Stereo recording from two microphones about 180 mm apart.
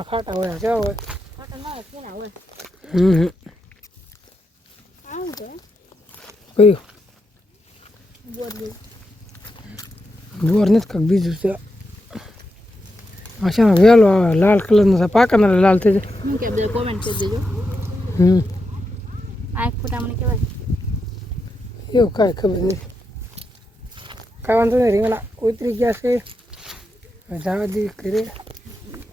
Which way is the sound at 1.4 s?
25° right (ahead or behind).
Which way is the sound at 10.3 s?
5° left (ahead or behind).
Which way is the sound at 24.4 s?
10° right (ahead or behind).